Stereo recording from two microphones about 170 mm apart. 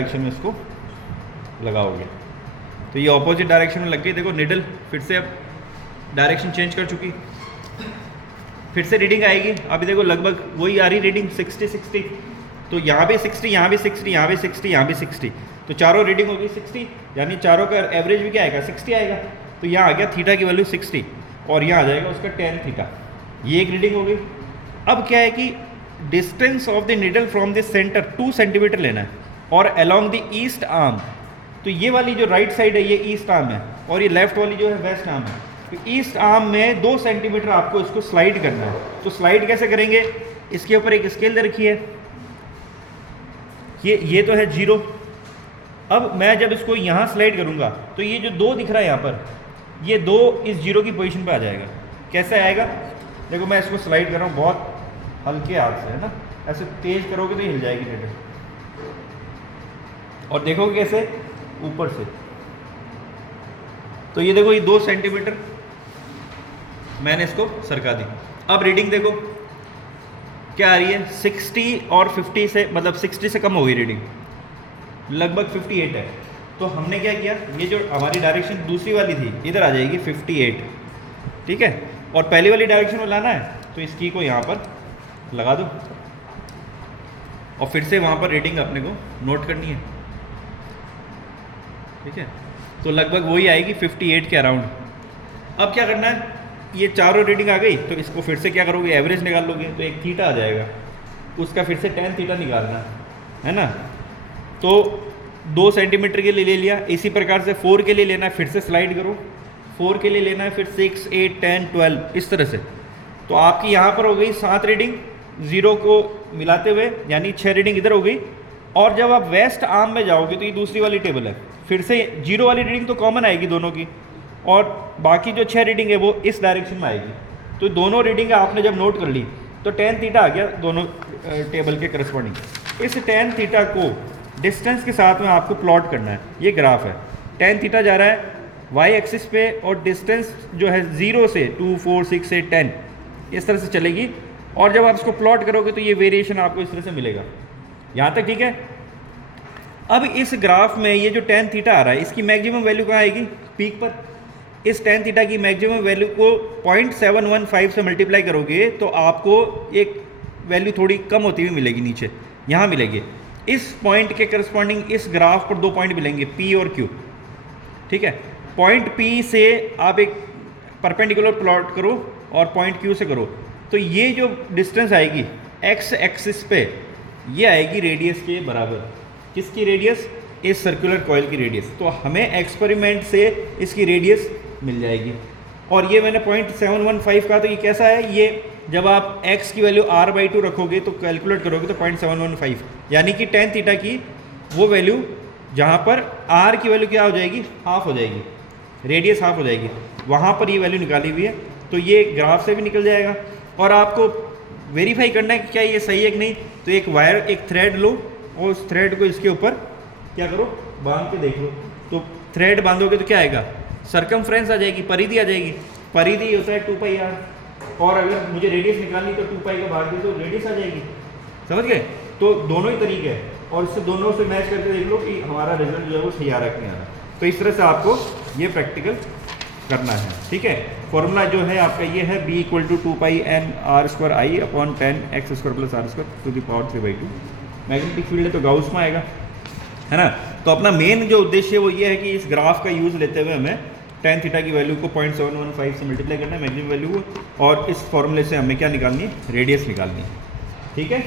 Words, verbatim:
Direction में इसको लगाओगे तो ये ऑपोजिट डायरेक्शन में लग गई। देखो निडल फिर से अब डायरेक्शन चेंज कर चुकी, फिर से रीडिंग आएगी। अभी देखो लगभग वही आ रही रीडिंग सिक्सटी सिक्सटी, तो यहाँ भी सिक्सटी, यहाँ भी सिक्सटी, यहाँ भी सिक्सटी, यहाँ भी सिक्सटी, तो चारों रीडिंग होगी सिक्सटी, यानी चारों का एवरेज भी क्या आएगा सिक्सटी आएगा। तो यहाँ आ गया थीटा की वैल्यू सिक्सटी और यहाँ आ जाएगा उसका टेन थीटा। ये एक रीडिंग हो गई। अब क्या है कि distance of the needle from the centre two centimetre लेना है और अलोंग द ईस्ट आर्म, तो ये वाली जो राइट साइड है ये ईस्ट आर्म है और ये लेफ्ट वाली जो है वेस्ट आर्म है। तो ईस्ट आर्म में दो सेंटीमीटर आपको इसको स्लाइड करना है। तो स्लाइड कैसे करेंगे, इसके ऊपर एक स्केल दे रखी है, ये ये तो है जीरो। अब मैं जब इसको यहाँ स्लाइड करूँगा तो ये जो दो दिख रहा है यहाँ पर, ये दो इस जीरो की पोजीशन पे आ जाएगा। कैसे आएगा, देखो मैं इसको स्लाइड कर रहा हूँ बहुत हल्के हाथ से, है ना, ऐसे तेज करोगे तो हिल जाएगी निडल, और देखोगे कैसे ऊपर से। तो ये देखो ये दो सेंटीमीटर मैंने इसको सरका दी। अब रीडिंग देखो क्या आ रही है, सिक्सटी और फिफ्टी से, मतलब सिक्सटी से कम हो गई रीडिंग, लगभग फिफ्टी एट है। तो हमने क्या किया, ये जो हमारी डायरेक्शन दूसरी वाली थी इधर आ जाएगी फिफ्टी एट, ठीक है, और पहली वाली डायरेक्शन में लाना है तो इस की को यहाँ पर लगा दो और फिर से वहाँ पर रीडिंग अपने को नोट करनी है, ठीक है। तो लगभग वही आएगी फिफ्टी एट के अराउंड। अब क्या करना है, ये चारों रीडिंग आ गई तो इसको फिर से क्या करोगे, एवरेज निकाल लोगे, तो एक थीटा आ जाएगा, उसका फिर से टेन थीटा निकालना है ना। तो दो सेंटीमीटर के लिए ले लिया, इसी प्रकार से फोर के लिए लेना है, फिर से स्लाइड करो, फोर के लिए लेना है, फिर सिक्स एट टेन ट्वेल्व इस तरह से। तो आपकी यहाँ पर हो गई सात रीडिंग ज़ीरो को मिलाते हुए, यानी छः रीडिंग इधर हो गई। और जब आप वेस्ट आर्म में जाओगे तो ये दूसरी वाली टेबल है, फिर से जीरो वाली रीडिंग तो कॉमन आएगी दोनों की, और बाकी जो छः रीडिंग है वो इस डायरेक्शन में आएगी। तो दोनों रीडिंग आपने जब नोट कर ली तो टेन थीटा आ गया दोनों टेबल के करस्पॉन्डिंग। इस टेन थीटा को डिस्टेंस के साथ में आपको प्लॉट करना है। ये ग्राफ है, टेन थीटा जा रहा है वाई एक्सिस पे और डिस्टेंस जो है ज़ीरो से to four six eight ten इस तरह से चलेगी, और जब आप इसको प्लॉट करोगे तो ये वेरिएशन आपको इस तरह से मिलेगा। यहाँ तक ठीक है। अब इस ग्राफ में ये जो टेन थीटा आ रहा है इसकी मैक्सिमम वैल्यू कहाँ आएगी, पीक पर। इस टेन थीटा की मैक्सिमम वैल्यू को पॉइंट सेवन वन फाइव से मल्टीप्लाई करोगे तो आपको एक वैल्यू थोड़ी कम होती हुई मिलेगी, नीचे यहाँ मिलेगी। इस पॉइंट के करस्पॉन्डिंग इस ग्राफ पर दो पॉइंट मिलेंगे, पी और क्यू, ठीक है। पॉइंट पी से आप एक परपेंडिकुलर प्लॉट करो और पॉइंट क्यू से करो, तो ये जो डिस्टेंस आएगी एक्स एक्सिस पे ये आएगी रेडियस के बराबर। किसकी रेडियस, इस सर्कुलर कॉइल की रेडियस। तो हमें एक्सपेरिमेंट से इसकी रेडियस मिल जाएगी। और ये मैंने पॉइंट सेवन वन फाइव कहा, तो ये कैसा है, ये जब आप x की वैल्यू r बाई टू रखोगे तो कैलकुलेट करोगे तो पॉइंट सेवन वन फाइव, यानी कि टेन थीटा की वो वैल्यू जहाँ पर r की वैल्यू क्या हो जाएगी, हाफ हो जाएगी, रेडियस हाफ हो जाएगी, वहाँ पर ये वैल्यू निकाली हुई है। तो ये ग्राफ से भी निकल जाएगा। और आपको वेरीफाई करना है कि क्या ये सही है कि नहीं, तो एक वायर, एक थ्रेड लो और उस थ्रेड को इसके ऊपर क्या करो, बांध के देख लो। तो थ्रेड बांधोगे तो क्या आएगा, सरकमफ्रेंस आ जाएगी, परिधि आ जाएगी। परिधि होता है टू पाई आर, और अगर मुझे रेडियस निकालनी तो टू पाई का भाग दे तो रेडियस आ जाएगी। समझ गए। तो दोनों ही तरीके हैं, और इससे दोनों से मैच करके देख लो कि हमारा रिजल्ट जो है वो सही आ रहा है कि नहीं आ रहा। तो इस तरह से आपको ये प्रैक्टिकल करना है, ठीक है। फॉर्मूला जो है आपका ये है, B equal to to pi N R square I upon ten x square plus are square to the power three by two. Magnetic field है तो गाउस में आएगा, है ना। तो अपना मेन जो उद्देश्य है वो ये है कि इस ग्राफ का यूज़ लेते हुए हमें टेन थीटा की वैल्यू को पॉइंट सेवन वन फाइव से मल्टीप्लाई करना है मैक्सिमम वैल्यू को, और इस फॉर्मूले से हमें क्या निकालनी है, रेडियस निकालनी है, ठीक है।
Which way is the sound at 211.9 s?
65° right (ahead or behind).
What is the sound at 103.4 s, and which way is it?
A man's voice, 65° right (ahead or behind).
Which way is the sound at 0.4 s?
65° right (ahead or behind).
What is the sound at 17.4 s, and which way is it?
Speech, 60° right (ahead or behind).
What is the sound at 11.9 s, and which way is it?
A man's voice, 75° right (ahead or behind).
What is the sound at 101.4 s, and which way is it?
A man's voice, 60° right (ahead or behind).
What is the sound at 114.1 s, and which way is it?
A man's voice, 60° right (ahead or behind).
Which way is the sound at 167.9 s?
75° right (ahead or behind).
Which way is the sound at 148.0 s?
80° right.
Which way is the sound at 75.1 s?
80° right.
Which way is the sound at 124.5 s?
55° right (ahead or behind).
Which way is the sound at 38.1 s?
90° right.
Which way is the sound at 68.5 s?
75° right (ahead or behind).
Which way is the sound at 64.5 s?
75° right (ahead or behind).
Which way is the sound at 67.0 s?
75° right (ahead or behind).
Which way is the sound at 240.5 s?
70° right (ahead or behind).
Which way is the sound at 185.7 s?
70° right (ahead or behind).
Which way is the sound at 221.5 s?
70° right (ahead or behind).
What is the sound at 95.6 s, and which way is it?
A man's voice, 90° right.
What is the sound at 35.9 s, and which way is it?
Speech, 65° right (ahead or behind).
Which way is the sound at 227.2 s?
65° right (ahead or behind).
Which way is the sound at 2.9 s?
70° right (ahead or behind).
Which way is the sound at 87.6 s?
65° right (ahead or behind).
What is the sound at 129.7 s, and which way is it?
A man's voice, 45° right (ahead or behind).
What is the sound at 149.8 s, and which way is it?
A man's voice, 70° right (ahead or behind).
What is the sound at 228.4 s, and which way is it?
A man's voice, 60° right (ahead or behind).